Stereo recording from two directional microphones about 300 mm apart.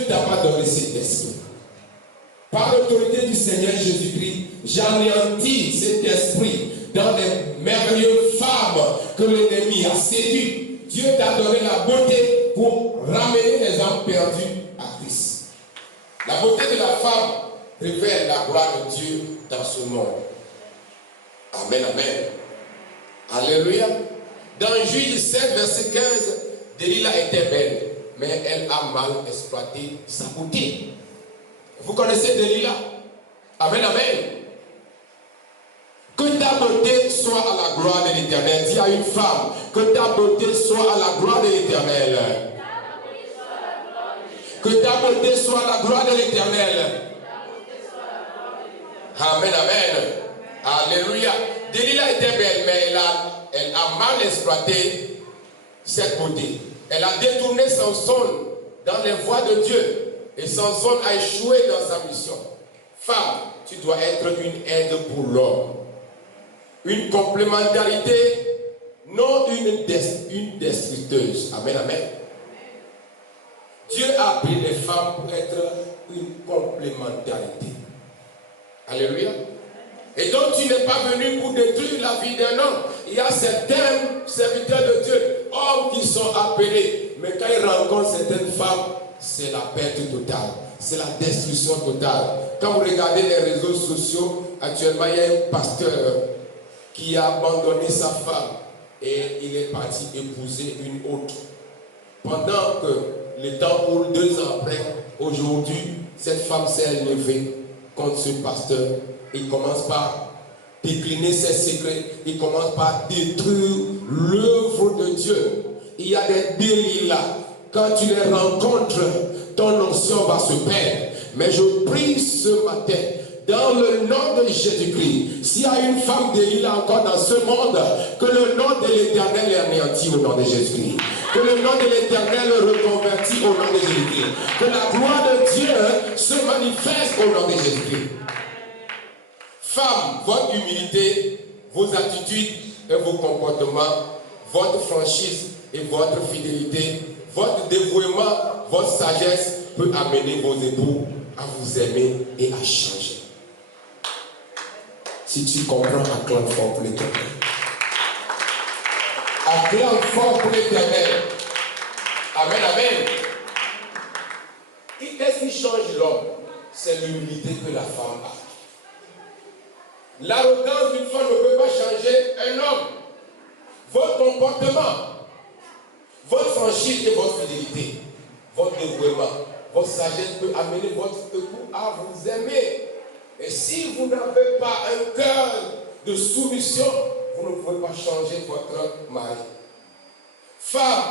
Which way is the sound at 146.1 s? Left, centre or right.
Left.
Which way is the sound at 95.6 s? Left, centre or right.
Centre.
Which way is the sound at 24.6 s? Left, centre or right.
Centre.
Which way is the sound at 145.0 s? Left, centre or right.
Centre.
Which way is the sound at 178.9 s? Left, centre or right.
Centre.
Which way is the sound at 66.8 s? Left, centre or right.
Centre.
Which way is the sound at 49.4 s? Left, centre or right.
Centre.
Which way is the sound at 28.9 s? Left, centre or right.
Left.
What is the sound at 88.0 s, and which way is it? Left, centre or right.
Speech, centre.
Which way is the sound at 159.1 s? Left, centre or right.
Centre.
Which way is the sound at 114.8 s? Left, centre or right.
Left.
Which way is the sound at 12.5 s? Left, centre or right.
Left.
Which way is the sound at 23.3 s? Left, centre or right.
Centre.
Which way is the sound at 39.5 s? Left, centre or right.
Centre.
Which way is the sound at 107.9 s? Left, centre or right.
Left.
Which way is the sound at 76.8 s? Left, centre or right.
Centre.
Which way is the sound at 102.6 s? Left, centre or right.
Left.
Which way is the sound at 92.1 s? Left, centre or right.
Left.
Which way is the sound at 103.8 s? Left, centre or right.
Left.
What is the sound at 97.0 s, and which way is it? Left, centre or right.
A man's voice, centre.